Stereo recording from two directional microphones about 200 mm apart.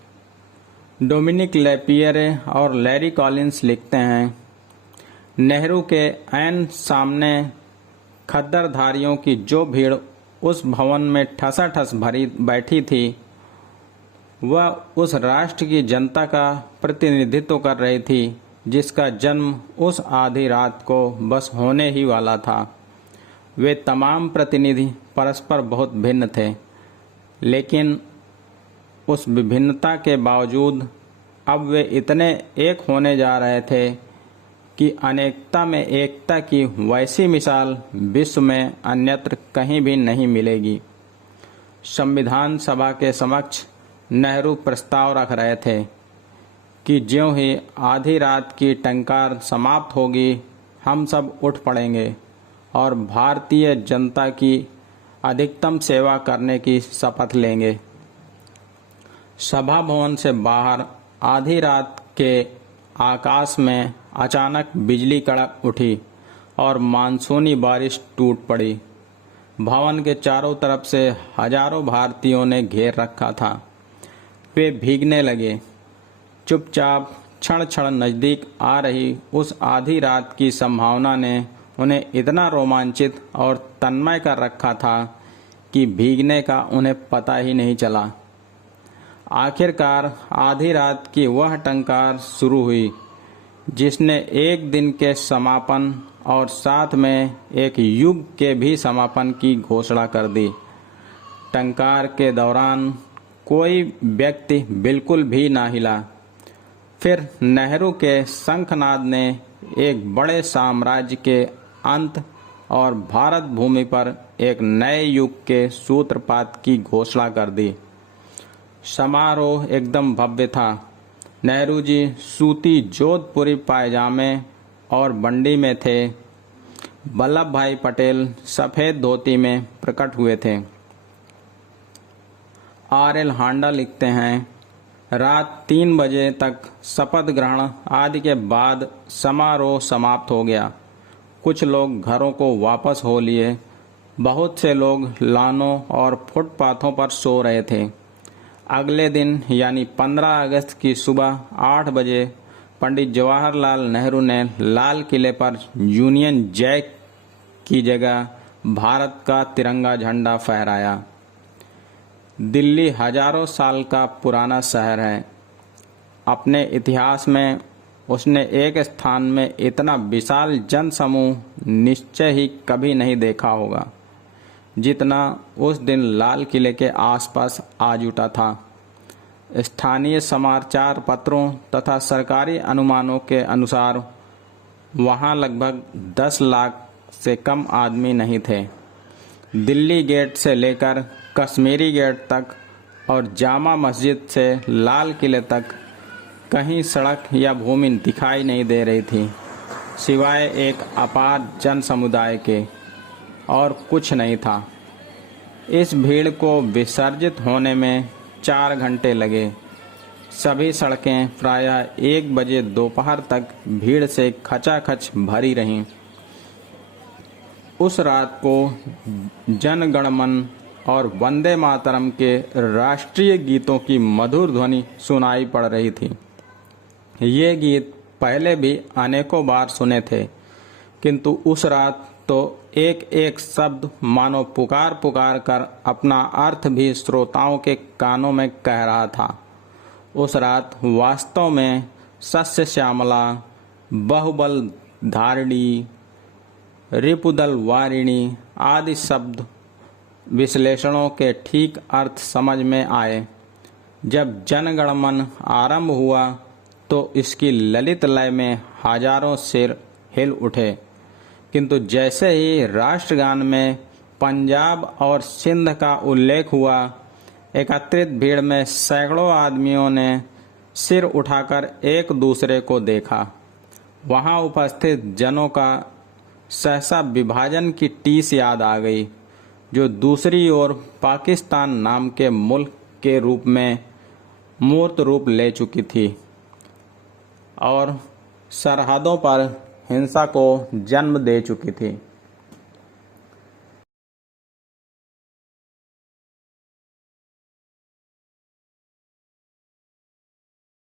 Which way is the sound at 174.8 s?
55° right (ahead or behind).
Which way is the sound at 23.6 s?
55° right (ahead or behind).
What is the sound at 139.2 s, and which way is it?
A man's voice, 50° right (ahead or behind).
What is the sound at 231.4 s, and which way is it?
Speech, 55° right (ahead or behind).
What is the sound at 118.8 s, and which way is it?
Speech, 55° right (ahead or behind).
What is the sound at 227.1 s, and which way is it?
A man's voice, 55° right (ahead or behind).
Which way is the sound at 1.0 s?
50° right (ahead or behind).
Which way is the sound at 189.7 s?
55° right (ahead or behind).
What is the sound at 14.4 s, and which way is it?
Speech, 50° right (ahead or behind).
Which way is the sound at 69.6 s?
50° right (ahead or behind).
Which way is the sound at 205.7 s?
55° right (ahead or behind).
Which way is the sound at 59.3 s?
55° right (ahead or behind).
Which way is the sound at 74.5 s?
55° right (ahead or behind).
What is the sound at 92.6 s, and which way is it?
A man's voice, 55° right (ahead or behind).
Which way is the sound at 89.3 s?
55° right (ahead or behind).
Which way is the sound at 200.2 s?
55° right (ahead or behind).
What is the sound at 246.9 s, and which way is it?
Speech, 55° right (ahead or behind).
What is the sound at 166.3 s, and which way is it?
Speech, 55° right (ahead or behind).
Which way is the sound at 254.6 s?
50° right (ahead or behind).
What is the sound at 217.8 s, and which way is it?
A man's voice, 50° right (ahead or behind).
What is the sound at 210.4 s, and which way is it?
Speech, 55° right (ahead or behind).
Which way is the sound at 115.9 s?
55° right (ahead or behind).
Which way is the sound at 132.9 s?
55° right (ahead or behind).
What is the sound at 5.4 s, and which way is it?
Speech, 50° right (ahead or behind).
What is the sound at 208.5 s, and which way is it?
Speech, 60° right (ahead or behind).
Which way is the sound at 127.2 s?
60° right (ahead or behind).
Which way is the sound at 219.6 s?
50° right (ahead or behind).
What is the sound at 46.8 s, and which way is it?
Speech, 55° right (ahead or behind).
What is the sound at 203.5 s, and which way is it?
Speech, 50° right (ahead or behind).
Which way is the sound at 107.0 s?
55° right (ahead or behind).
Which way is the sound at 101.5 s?
55° right (ahead or behind).